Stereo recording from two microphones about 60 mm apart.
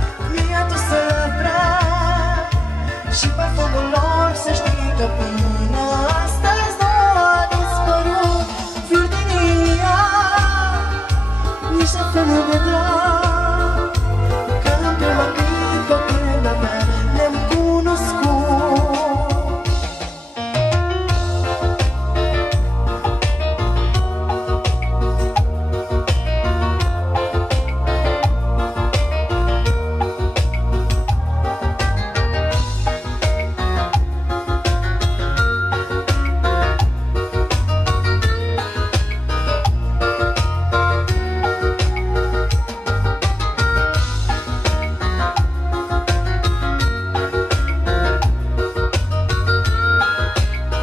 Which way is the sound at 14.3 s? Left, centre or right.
Centre.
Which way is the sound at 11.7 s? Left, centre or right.
Right.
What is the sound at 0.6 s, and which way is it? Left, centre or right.
Music, centre.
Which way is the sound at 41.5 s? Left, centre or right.
Centre.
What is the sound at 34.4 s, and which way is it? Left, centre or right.
Music, centre.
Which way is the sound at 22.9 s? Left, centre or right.
Left.